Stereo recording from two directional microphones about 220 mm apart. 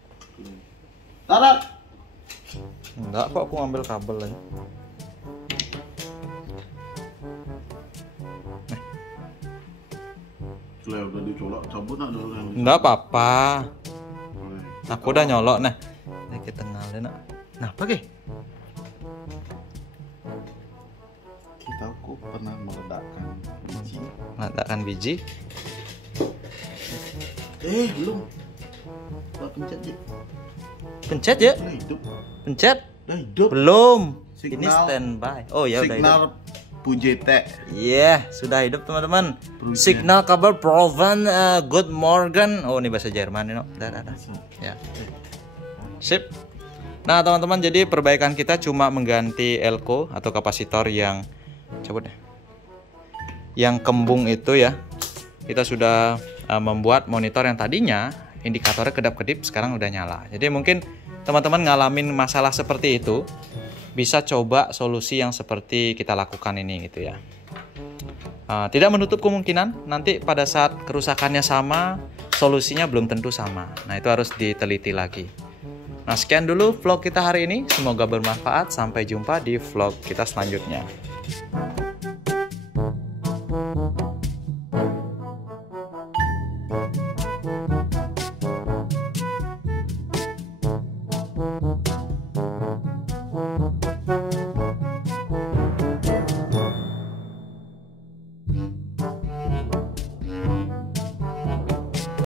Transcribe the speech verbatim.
Tarat. Enggak kok, aku ngambil kabel aja. Kalau udah dicolok cabut ada orang. Enggak apa-apa. Aku udah nyolok nah. Ini kita ngalin nak. Nah, apa ke? Kita aku pernah meledakkan biji. Meledakkan biji? Eh, belum. Gua pencet ya. Pencet ya? Udah hidup. Pencet? Udah hidup. Belum. Signal, ini standby. Oh ya udah hidup. Signal Pujete. Iya, yeah, sudah hidup teman-teman. Signal kabel Proven uh, Good Morgan. Oh, ini bahasa Jerman ini. Dah, dah, dah. Ya. Sip. Nah, teman-teman, jadi perbaikan kita cuma mengganti elko atau kapasitor yang coba deh. Yang kembung itu ya. Kita sudah uh, membuat monitor yang tadinya indikatornya kedap-kedip, sekarang udah nyala. Jadi mungkin teman-teman ngalamin masalah seperti itu, bisa coba solusi yang seperti kita lakukan ini gitu ya. Uh, tidak menutup kemungkinan nanti pada saat kerusakannya sama, solusinya belum tentu sama. Nah, itu harus diteliti lagi. Nah, sekian dulu vlog kita hari ini. Semoga bermanfaat. Sampai jumpa di vlog kita selanjutnya.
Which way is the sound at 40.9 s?
10° right (ahead or behind).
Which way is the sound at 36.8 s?
45° left (ahead or behind).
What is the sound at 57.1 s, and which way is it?
Speech, centre (ahead or behind).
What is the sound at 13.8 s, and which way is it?
Music, centre (ahead or behind).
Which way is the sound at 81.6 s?
Centre (ahead or behind).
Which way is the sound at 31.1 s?
5° right (ahead or behind).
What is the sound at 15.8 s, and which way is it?
Music, centre (ahead or behind).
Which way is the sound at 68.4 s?
5° right (ahead or behind).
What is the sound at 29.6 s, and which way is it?
Speech, centre (ahead or behind).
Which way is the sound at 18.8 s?
Centre (ahead or behind).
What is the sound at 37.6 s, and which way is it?
Speech, 10° right (ahead or behind).